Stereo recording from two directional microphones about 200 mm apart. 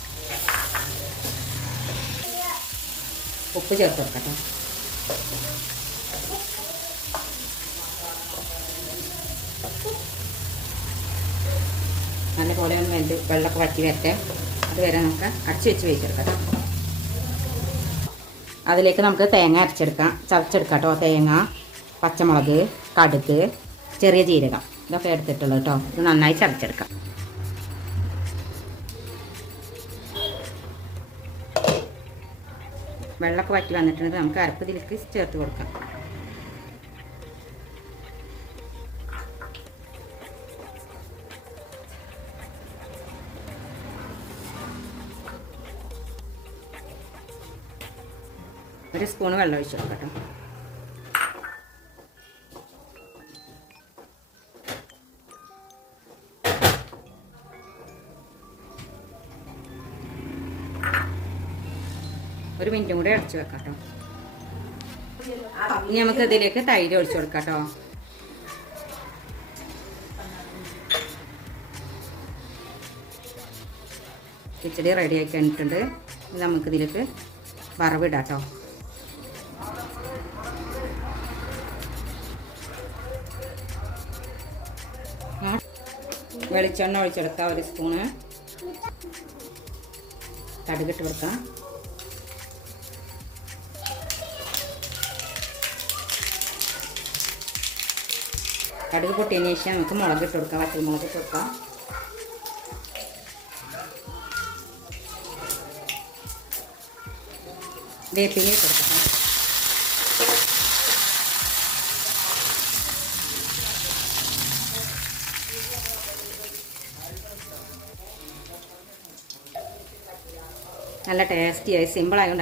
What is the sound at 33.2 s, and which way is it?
Speech, 60° right (ahead or behind).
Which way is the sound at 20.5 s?
25° right (ahead or behind).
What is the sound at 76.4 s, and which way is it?
Speech, 55° right (ahead or behind).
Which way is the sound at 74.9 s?
55° right (ahead or behind).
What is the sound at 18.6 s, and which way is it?
Speech, 25° right (ahead or behind).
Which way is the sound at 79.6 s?
Centre (ahead or behind).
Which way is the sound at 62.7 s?
60° right (ahead or behind).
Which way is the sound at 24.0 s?
40° right (ahead or behind).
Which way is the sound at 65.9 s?
50° right (ahead or behind).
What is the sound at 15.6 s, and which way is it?
Speech, 45° right (ahead or behind).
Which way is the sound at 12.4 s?
30° right (ahead or behind).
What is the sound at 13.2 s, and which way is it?
Speech, 35° right (ahead or behind).